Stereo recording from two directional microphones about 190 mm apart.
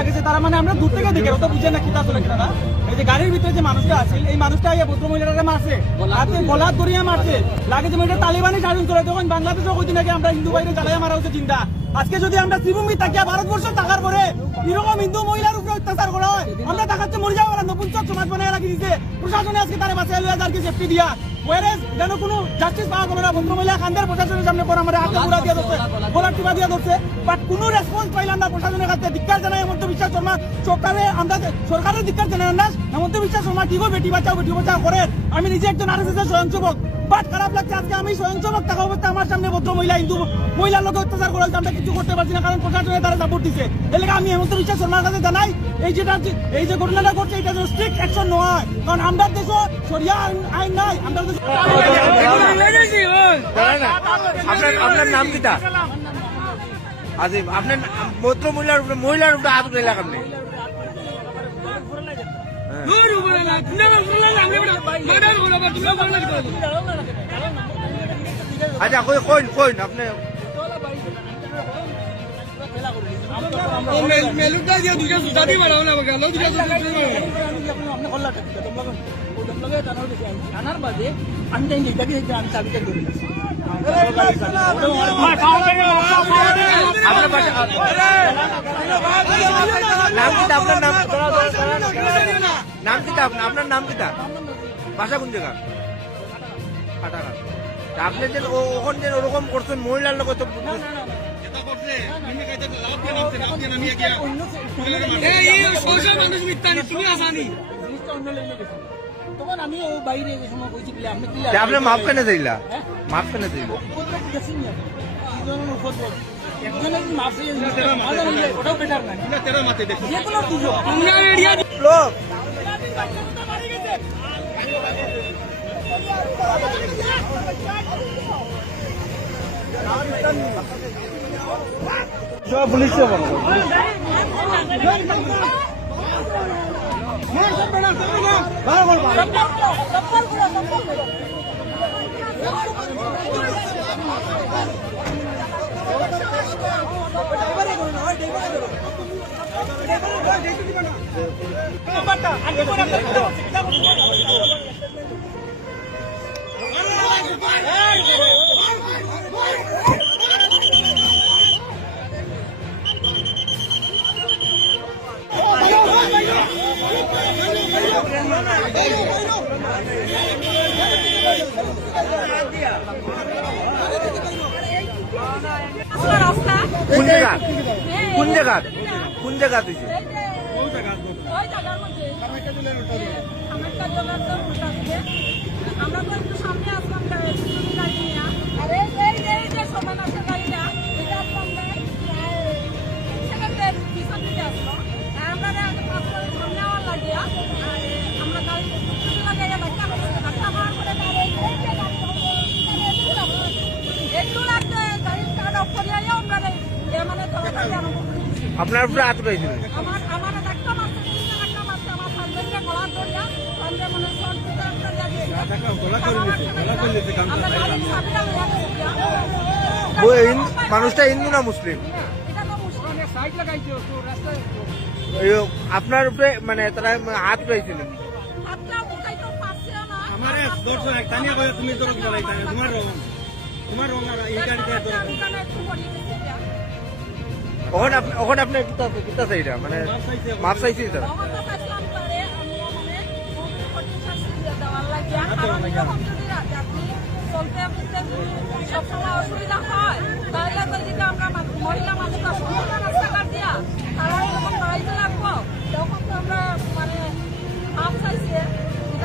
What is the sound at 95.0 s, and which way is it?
A man's voice, 10° left (ahead or behind).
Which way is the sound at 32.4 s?
Centre (ahead or behind).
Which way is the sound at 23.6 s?
Centre (ahead or behind).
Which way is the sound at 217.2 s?
80° left.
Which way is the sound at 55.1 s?
10° left (ahead or behind).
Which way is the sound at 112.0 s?
5° left (ahead or behind).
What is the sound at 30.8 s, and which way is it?
Speech, centre (ahead or behind).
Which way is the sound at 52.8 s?
60° left (ahead or behind).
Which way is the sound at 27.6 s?
Centre (ahead or behind).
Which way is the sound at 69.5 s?
5° left (ahead or behind).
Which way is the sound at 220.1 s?
Centre (ahead or behind).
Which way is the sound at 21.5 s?
Centre (ahead or behind).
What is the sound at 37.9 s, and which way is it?
Speech, centre (ahead or behind).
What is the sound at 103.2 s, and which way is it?
Speech, 85° left.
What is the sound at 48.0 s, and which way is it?
Speech, centre (ahead or behind).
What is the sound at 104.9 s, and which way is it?
Speech, 60° left (ahead or behind).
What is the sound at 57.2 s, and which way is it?
A man's voice, 35° left (ahead or behind).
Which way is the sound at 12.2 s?
10° left (ahead or behind).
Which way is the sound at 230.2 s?
85° left.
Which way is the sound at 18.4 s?
5° left (ahead or behind).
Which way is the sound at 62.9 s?
65° left (ahead or behind).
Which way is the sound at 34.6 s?
Centre (ahead or behind).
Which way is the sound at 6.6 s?
10° left (ahead or behind).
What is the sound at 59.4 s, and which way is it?
A man's voice, 25° left (ahead or behind).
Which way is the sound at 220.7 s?
20° left (ahead or behind).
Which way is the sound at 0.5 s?
Centre (ahead or behind).